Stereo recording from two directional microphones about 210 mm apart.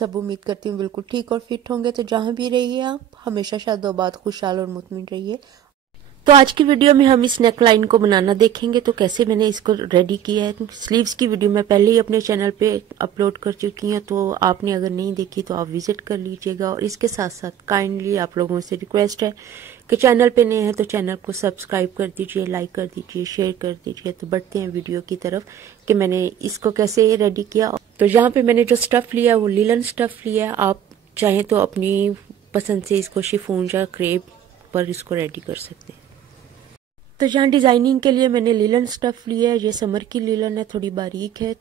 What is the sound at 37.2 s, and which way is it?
A woman's voice, 20° right (ahead or behind).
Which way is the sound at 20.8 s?
10° right (ahead or behind).